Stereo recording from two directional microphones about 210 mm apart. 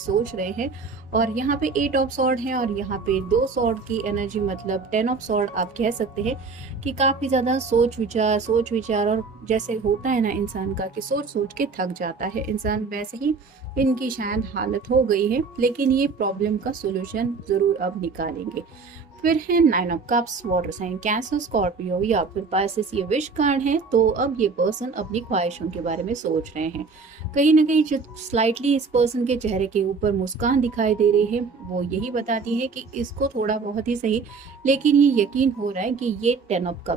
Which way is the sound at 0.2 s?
40° right (ahead or behind).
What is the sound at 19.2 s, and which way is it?
A woman's voice, 40° right (ahead or behind).